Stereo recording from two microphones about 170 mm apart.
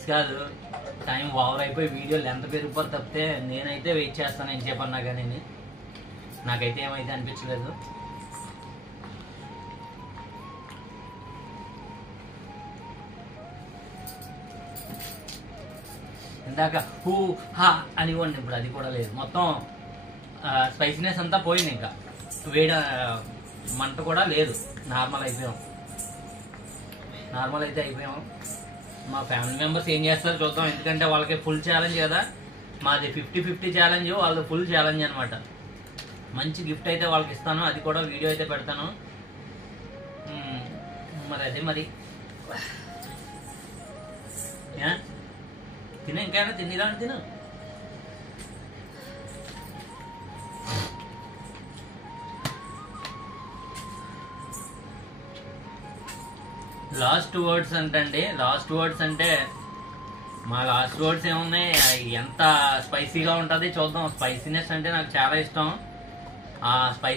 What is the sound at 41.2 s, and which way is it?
Speech, 20° right (ahead or behind).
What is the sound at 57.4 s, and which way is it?
Speech, 15° right (ahead or behind).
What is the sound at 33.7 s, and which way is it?
Speech, 15° right (ahead or behind).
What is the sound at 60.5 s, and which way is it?
Speech, 10° right (ahead or behind).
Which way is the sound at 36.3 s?
10° right (ahead or behind).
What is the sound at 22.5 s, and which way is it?
Speech, 10° right (ahead or behind).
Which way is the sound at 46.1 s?
15° right (ahead or behind).